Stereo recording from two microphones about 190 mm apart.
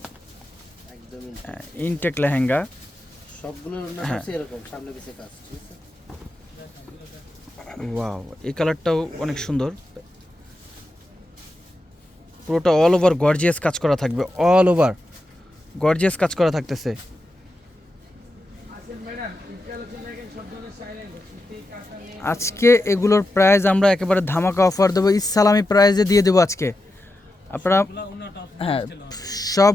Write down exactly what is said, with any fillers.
একদম ইনটেক লেহেঙ্গা সবগুলো ওড়না আছে এরকম সামনে পিছে কাজ ঠিক আছে ওয়াও এই কালারটাও অনেক সুন্দর পুরোটা অল ওভার গর্জিয়াস কাজ করা থাকবে অল ওভার গর্জিয়াস কাজ করা থাকতেছে আজকে এগুলোর প্রাইস আমরা একেবারে ধামাকা অফার দেবো ইসলামি প্রাইসে দিয়ে দেবো আজকে আপনারা হ্যাঁ সব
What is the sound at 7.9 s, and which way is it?
Speech, centre (ahead or behind).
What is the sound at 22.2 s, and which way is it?
Speech, 15° left (ahead or behind).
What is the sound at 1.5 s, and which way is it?
Speech, 10° left (ahead or behind).